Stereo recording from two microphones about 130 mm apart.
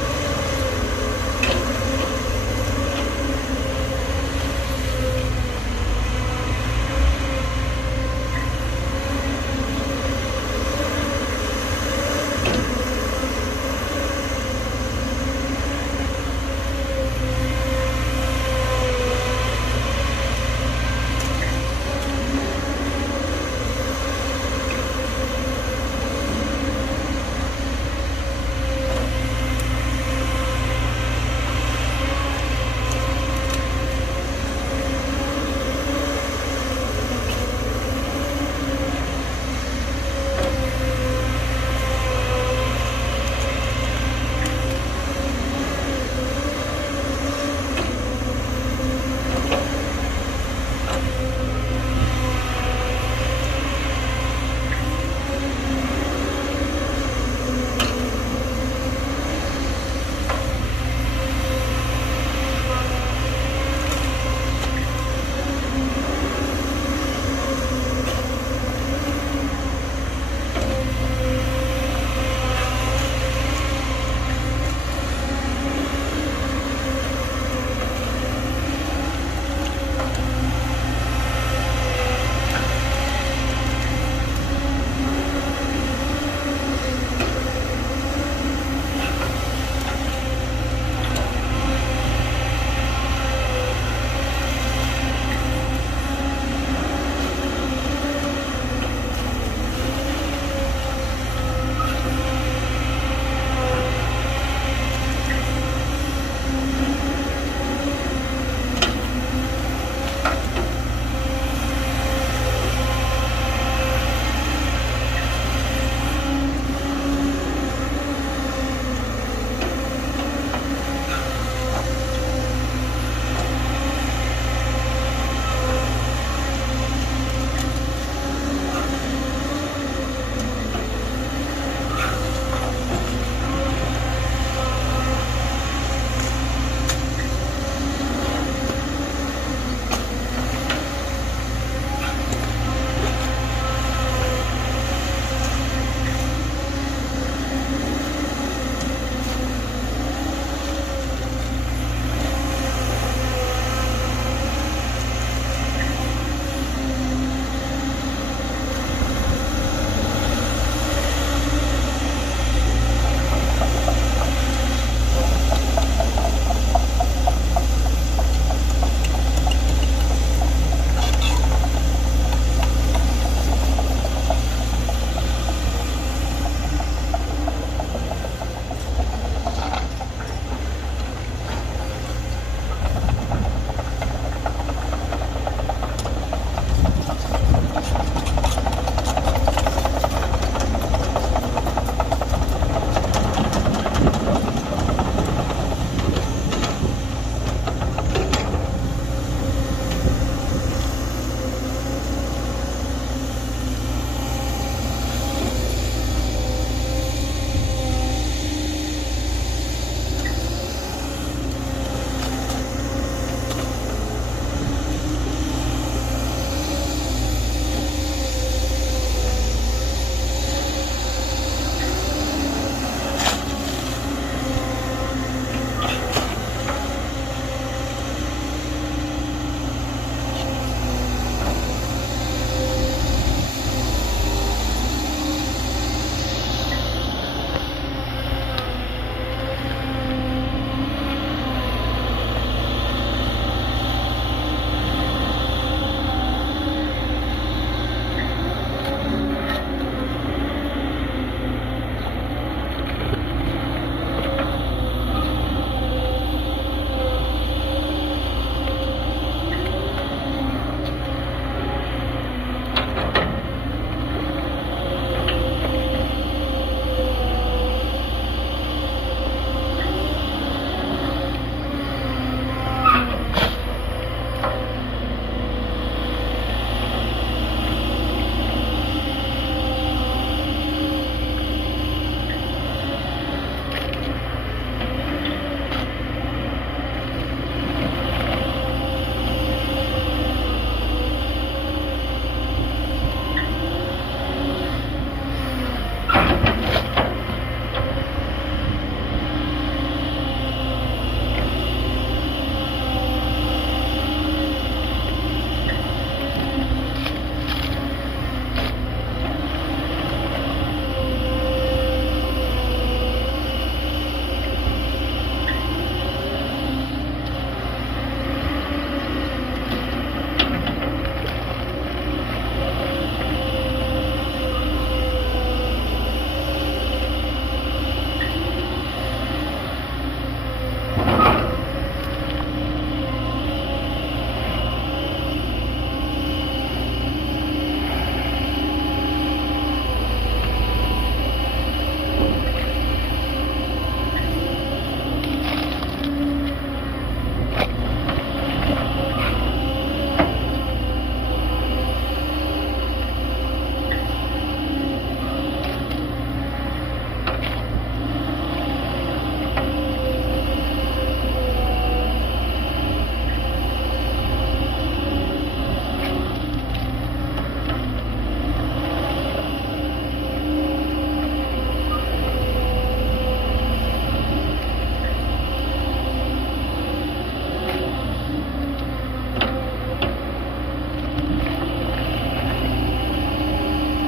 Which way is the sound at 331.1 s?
25° right (ahead or behind).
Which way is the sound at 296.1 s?
20° right (ahead or behind).